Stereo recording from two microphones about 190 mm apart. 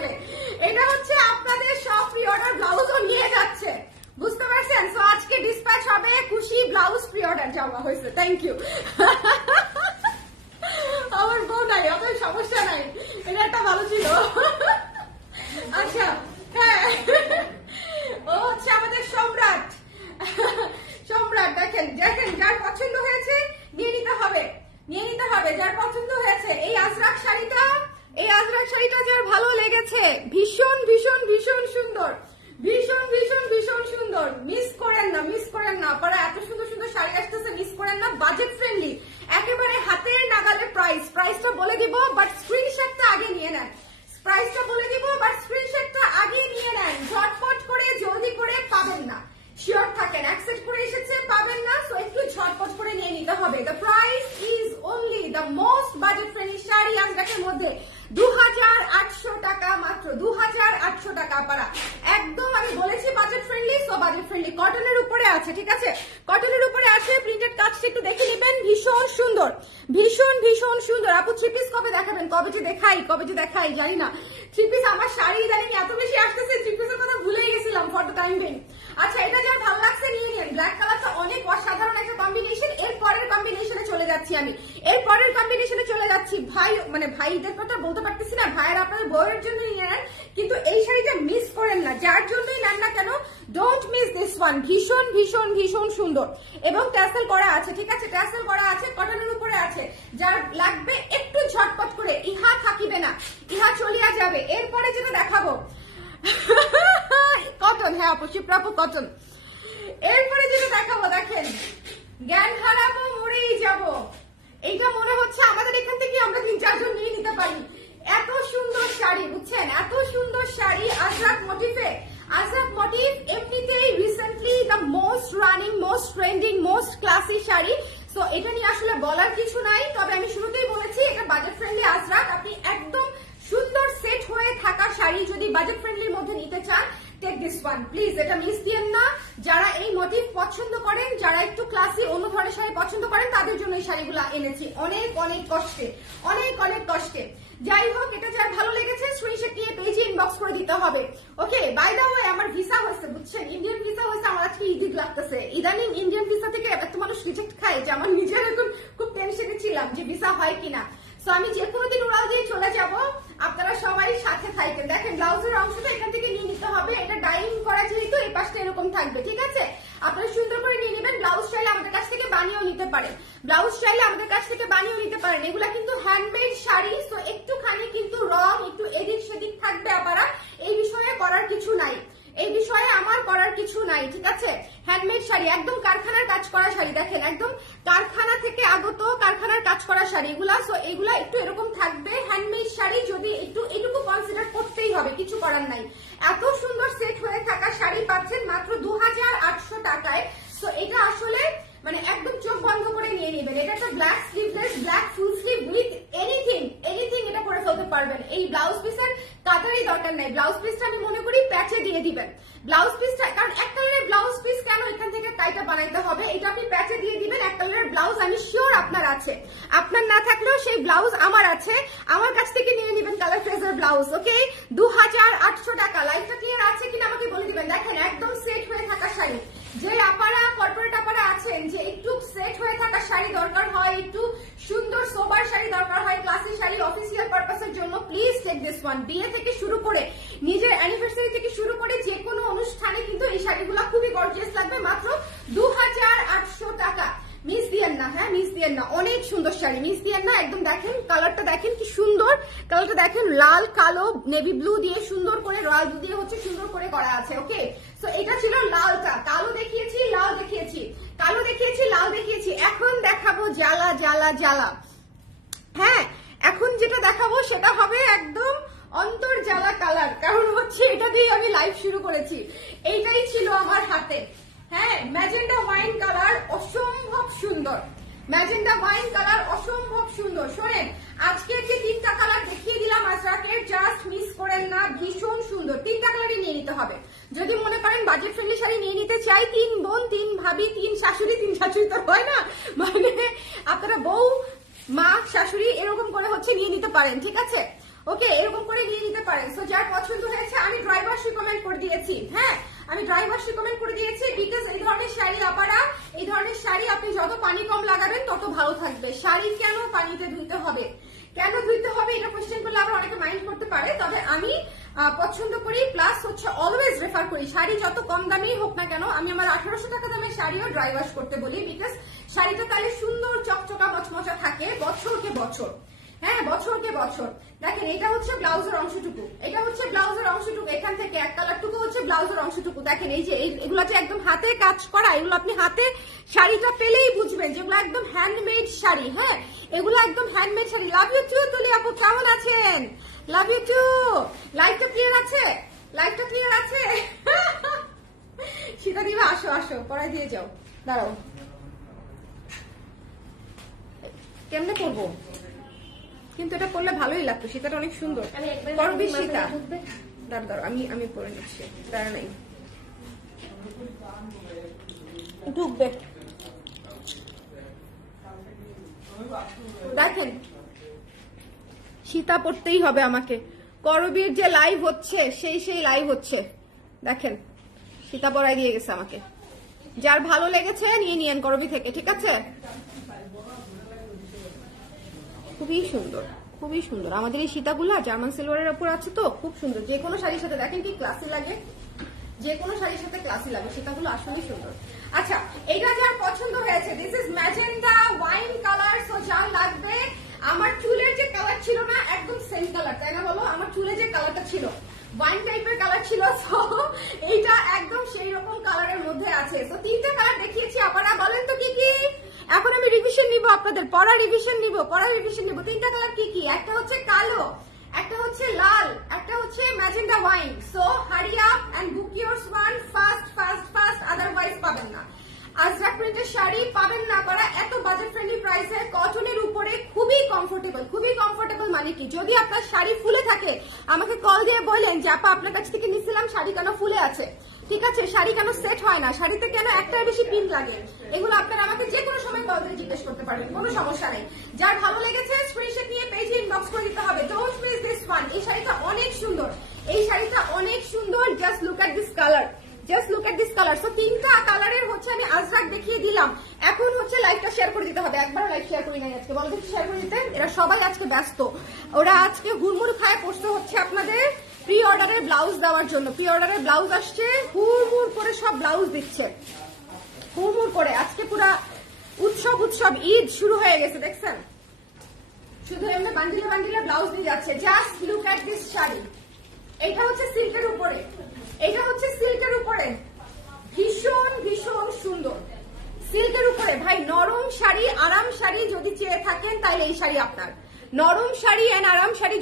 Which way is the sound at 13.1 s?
25° right (ahead or behind).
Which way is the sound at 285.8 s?
20° right (ahead or behind).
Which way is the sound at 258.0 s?
20° right (ahead or behind).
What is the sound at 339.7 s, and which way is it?
A woman's voice, 20° right (ahead or behind).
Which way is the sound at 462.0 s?
20° right (ahead or behind).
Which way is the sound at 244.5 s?
20° right (ahead or behind).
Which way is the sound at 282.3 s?
20° right (ahead or behind).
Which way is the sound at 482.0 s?
20° right (ahead or behind).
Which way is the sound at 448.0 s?
20° right (ahead or behind).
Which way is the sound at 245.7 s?
15° right (ahead or behind).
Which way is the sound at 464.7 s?
20° right (ahead or behind).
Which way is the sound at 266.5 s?
20° right (ahead or behind).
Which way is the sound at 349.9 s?
15° right (ahead or behind).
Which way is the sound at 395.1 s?
25° right (ahead or behind).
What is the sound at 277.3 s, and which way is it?
A woman's voice, 20° right (ahead or behind).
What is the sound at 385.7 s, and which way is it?
A woman's voice, 30° right (ahead or behind).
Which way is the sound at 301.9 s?
20° right (ahead or behind).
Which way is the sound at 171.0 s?
20° right (ahead or behind).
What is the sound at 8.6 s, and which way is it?
Laughter, 20° right (ahead or behind).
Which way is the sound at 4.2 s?
20° right (ahead or behind).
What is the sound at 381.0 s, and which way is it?
A woman's voice, 30° right (ahead or behind).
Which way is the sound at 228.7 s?
20° right (ahead or behind).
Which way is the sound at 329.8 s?
20° right (ahead or behind).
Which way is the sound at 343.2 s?
20° right (ahead or behind).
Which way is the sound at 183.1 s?
20° right (ahead or behind).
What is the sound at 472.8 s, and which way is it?
A woman's voice, 25° right (ahead or behind).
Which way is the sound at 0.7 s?
15° right (ahead or behind).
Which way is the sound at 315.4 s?
20° right (ahead or behind).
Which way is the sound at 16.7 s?
15° right (ahead or behind).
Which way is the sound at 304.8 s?
15° right (ahead or behind).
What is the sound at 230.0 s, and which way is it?
Child singing, 20° right (ahead or behind).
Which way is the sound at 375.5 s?
25° right (ahead or behind).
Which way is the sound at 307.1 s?
20° right (ahead or behind).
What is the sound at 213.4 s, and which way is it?
Speech, 20° right (ahead or behind).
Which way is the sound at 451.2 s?
20° right (ahead or behind).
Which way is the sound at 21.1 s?
25° right (ahead or behind).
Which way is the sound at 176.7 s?
20° right (ahead or behind).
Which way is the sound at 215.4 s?
20° right (ahead or behind).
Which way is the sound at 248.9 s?
15° right (ahead or behind).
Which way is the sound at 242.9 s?
15° right (ahead or behind).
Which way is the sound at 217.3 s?
20° right (ahead or behind).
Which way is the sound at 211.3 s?
20° right (ahead or behind).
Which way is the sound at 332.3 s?
20° right (ahead or behind).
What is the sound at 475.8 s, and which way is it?
A woman's voice, 25° right (ahead or behind).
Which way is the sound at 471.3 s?
20° right (ahead or behind).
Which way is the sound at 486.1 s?
20° right (ahead or behind).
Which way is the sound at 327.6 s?
25° right (ahead or behind).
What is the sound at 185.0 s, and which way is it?
A woman's voice, 20° right (ahead or behind).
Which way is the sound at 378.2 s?
25° right (ahead or behind).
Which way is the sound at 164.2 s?
20° right (ahead or behind).